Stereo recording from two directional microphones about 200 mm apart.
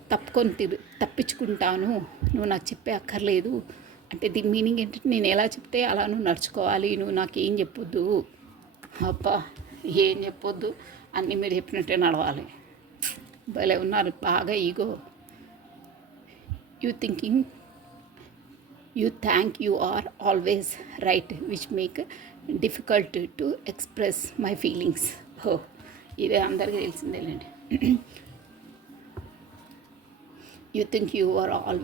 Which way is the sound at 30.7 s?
45° right (ahead or behind).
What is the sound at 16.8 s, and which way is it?
A woman's voice, 40° right (ahead or behind).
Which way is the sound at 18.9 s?
40° right (ahead or behind).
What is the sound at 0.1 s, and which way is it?
A woman's voice, 40° right (ahead or behind).